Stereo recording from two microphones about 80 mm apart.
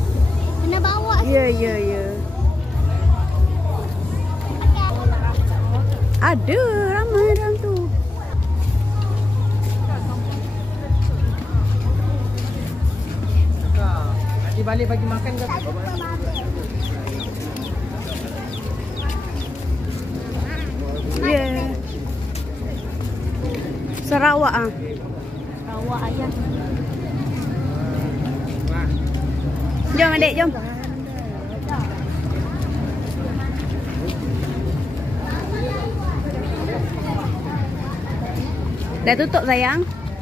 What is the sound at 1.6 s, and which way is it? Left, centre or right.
Speech, right.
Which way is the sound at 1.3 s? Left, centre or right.
Right.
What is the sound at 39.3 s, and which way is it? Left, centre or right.
Speech, centre.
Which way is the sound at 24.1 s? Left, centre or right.
Centre.